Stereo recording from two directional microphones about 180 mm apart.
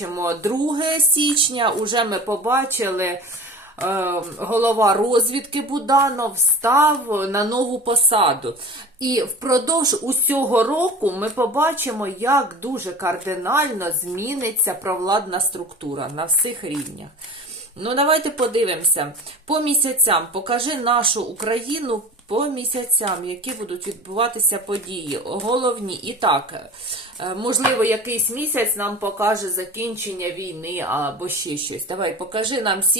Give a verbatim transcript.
друге січня, уже ми побачили, е, голова розвідки Буданов став на нову посаду. І впродовж усього року ми побачимо, як дуже кардинально зміниться провладна структура на всіх рівнях. Ну, давайте подивимося. По місяцям, покажи нашу Україну по місяцям, які будуть відбуватися події. Головні. І так, можливо, якийсь місяць нам покаже закінчення війни або ще щось. Давай, покажи нам всі.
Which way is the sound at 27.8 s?
15° right (ahead or behind).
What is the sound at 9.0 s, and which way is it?
Speech, 20° right (ahead or behind).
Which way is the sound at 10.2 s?
10° right (ahead or behind).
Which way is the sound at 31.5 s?
30° right (ahead or behind).